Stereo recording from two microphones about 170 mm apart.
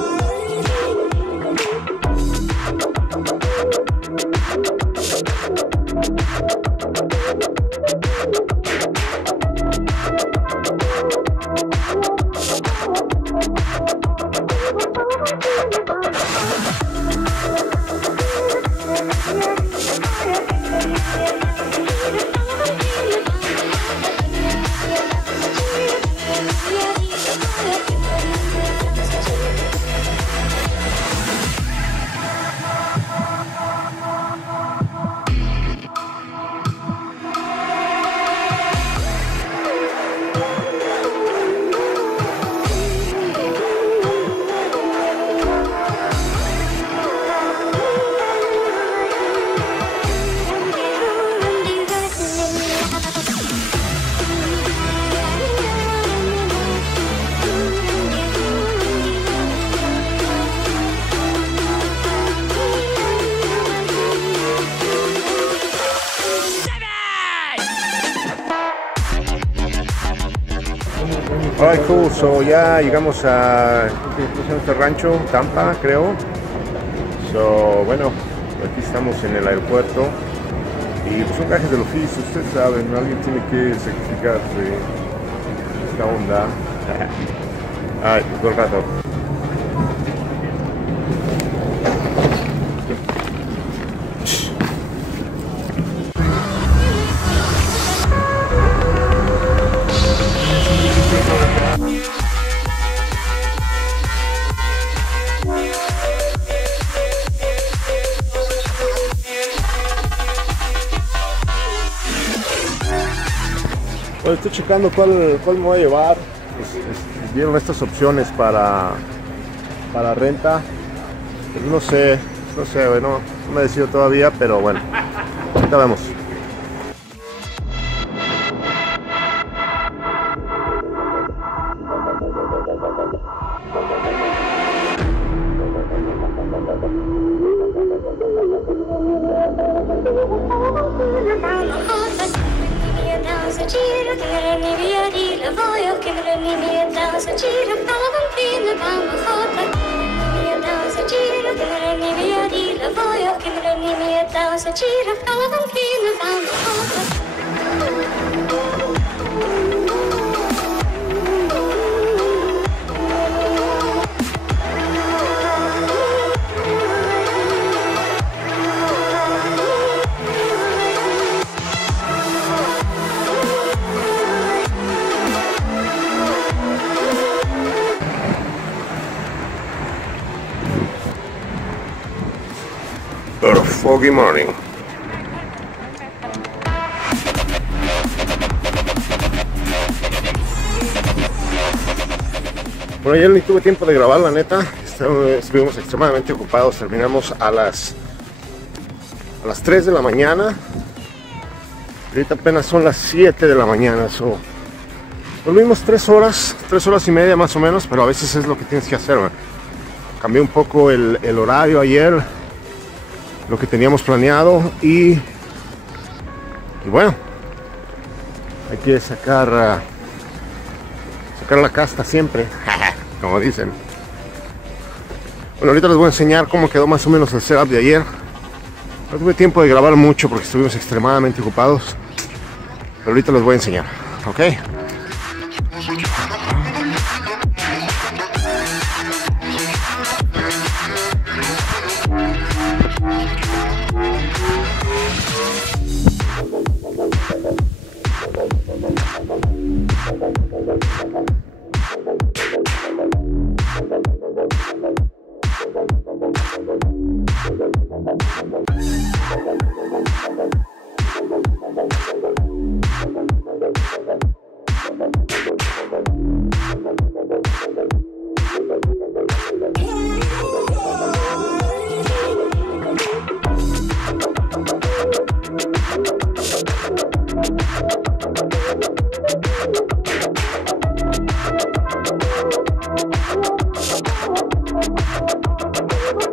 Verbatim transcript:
Alright, cool, so ya llegamos a este rancho, Tampa, creo. So, bueno, aquí estamos en el aeropuerto y pues son gajes del oficio, ustedes saben, alguien tiene que sacrificarse esta onda. Ay, todo el rato. Bueno, estoy checando cuál, cuál me voy a llevar. Pues, es, dieron estas opciones para, para renta. Pues no sé, no sé, bueno, no me he decidido todavía, pero bueno, ahorita vemos. Gira, gira, ni via di la voglio che me ne mi danza, gira, parla bambina, mamma fotta. Mi danza, gira, gira, ni via di la voglio che me ne mi danza, gira, parla bambina, mamma fotta. What a foggy morning. Bueno, ayer ni tuve tiempo de grabar, la neta. Estuvimos extremadamente ocupados. Terminamos a las a las tres de la mañana. Ahorita apenas son las siete de la mañana. So, dormimos tres horas, tres horas y media más o menos, pero a veces es lo que tienes que hacer, man. Cambié un poco el, el horario ayer, lo que teníamos planeado, y, y bueno, hay que sacar uh, sacar la casta siempre, como dicen. Bueno, ahorita les voy a enseñar cómo quedó más o menos el setup de ayer. No tuve tiempo de grabar mucho porque estuvimos extremadamente ocupados, pero ahorita les voy a enseñar, ¿ok?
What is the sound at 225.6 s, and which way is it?
Speech, 10° left (ahead or behind).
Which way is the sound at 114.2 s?
35° right (ahead or behind).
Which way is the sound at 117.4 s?
25° right (ahead or behind).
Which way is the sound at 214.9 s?
5° right (ahead or behind).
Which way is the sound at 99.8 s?
Centre (ahead or behind).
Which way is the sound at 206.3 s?
Centre (ahead or behind).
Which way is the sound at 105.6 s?
Centre (ahead or behind).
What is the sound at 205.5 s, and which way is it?
Speech, 15° right (ahead or behind).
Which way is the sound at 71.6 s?
15° right (ahead or behind).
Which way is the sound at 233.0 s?
Centre (ahead or behind).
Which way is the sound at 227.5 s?
Centre (ahead or behind).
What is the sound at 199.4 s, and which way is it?
Speech, centre (ahead or behind).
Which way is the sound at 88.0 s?
15° right (ahead or behind).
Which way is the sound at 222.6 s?
Centre (ahead or behind).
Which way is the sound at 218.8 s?
15° left (ahead or behind).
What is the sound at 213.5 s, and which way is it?
Speech, centre (ahead or behind).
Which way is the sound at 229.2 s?
Centre (ahead or behind).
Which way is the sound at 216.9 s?
5° left (ahead or behind).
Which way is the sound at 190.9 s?
Centre (ahead or behind).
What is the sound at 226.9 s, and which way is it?
Speech, 15° left (ahead or behind).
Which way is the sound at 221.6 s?
15° left (ahead or behind).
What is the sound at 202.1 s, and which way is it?
Speech, centre (ahead or behind).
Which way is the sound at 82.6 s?
5° right (ahead or behind).